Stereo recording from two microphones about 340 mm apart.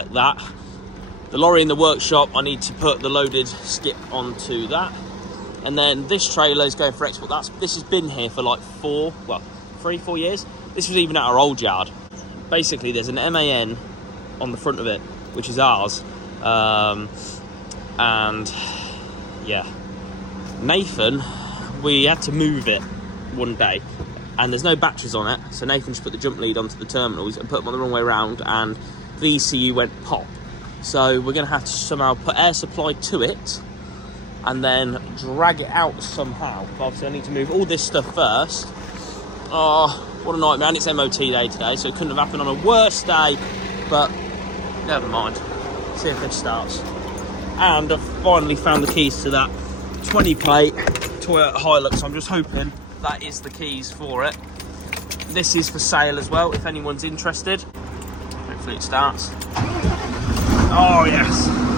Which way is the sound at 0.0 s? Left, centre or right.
Centre.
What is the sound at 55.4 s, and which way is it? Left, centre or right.
Speech, centre.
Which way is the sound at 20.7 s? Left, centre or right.
Centre.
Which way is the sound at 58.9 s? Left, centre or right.
Centre.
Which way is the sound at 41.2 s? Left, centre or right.
Centre.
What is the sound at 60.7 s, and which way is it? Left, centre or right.
Speech, centre.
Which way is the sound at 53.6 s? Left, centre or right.
Centre.